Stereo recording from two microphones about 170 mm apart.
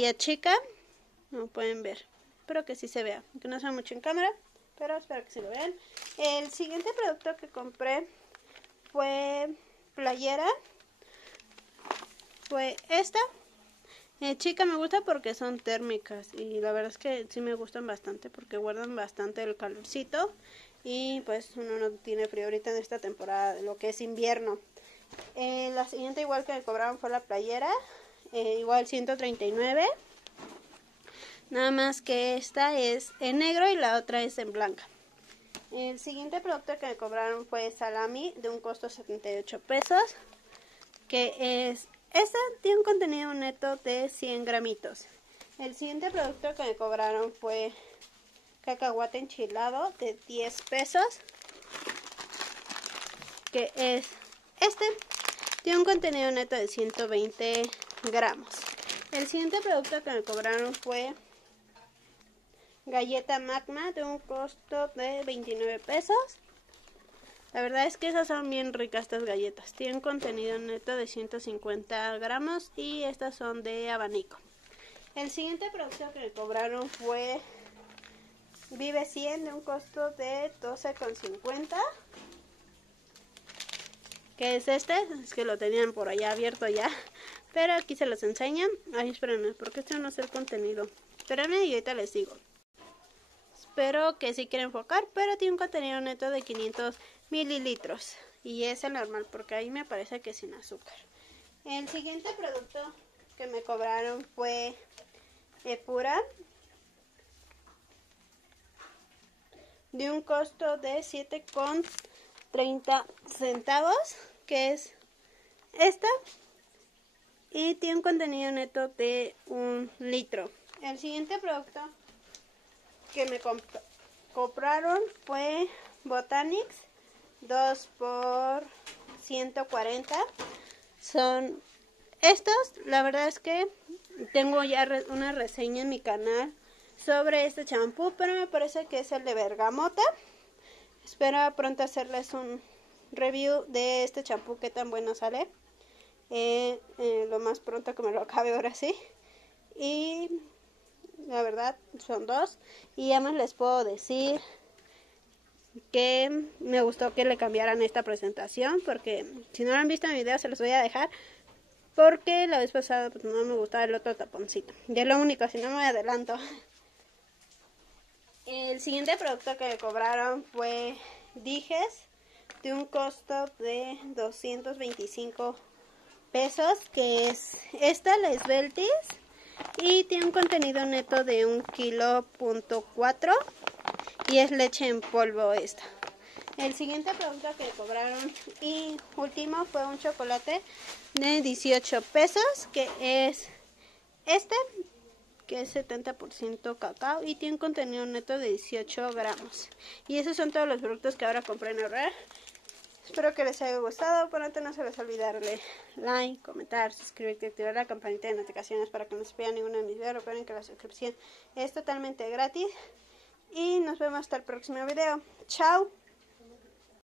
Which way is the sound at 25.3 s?
25° right (ahead or behind).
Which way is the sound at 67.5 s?
5° left (ahead or behind).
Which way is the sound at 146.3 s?
Centre (ahead or behind).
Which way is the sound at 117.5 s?
15° right (ahead or behind).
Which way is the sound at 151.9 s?
Centre (ahead or behind).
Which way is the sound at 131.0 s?
Centre (ahead or behind).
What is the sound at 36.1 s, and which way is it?
Speech, 5° right (ahead or behind).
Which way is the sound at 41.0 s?
5° right (ahead or behind).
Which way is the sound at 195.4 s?
5° right (ahead or behind).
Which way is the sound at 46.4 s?
5° right (ahead or behind).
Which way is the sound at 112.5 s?
10° right (ahead or behind).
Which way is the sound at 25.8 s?
5° right (ahead or behind).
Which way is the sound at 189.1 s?
10° left (ahead or behind).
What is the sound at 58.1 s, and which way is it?
A child's voice, centre (ahead or behind).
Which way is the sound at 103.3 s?
20° right (ahead or behind).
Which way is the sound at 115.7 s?
15° right (ahead or behind).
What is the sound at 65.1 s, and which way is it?
Speech, 5° left (ahead or behind).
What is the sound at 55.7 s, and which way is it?
A child's voice, 5° right (ahead or behind).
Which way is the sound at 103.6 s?
5° left (ahead or behind).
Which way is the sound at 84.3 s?
5° right (ahead or behind).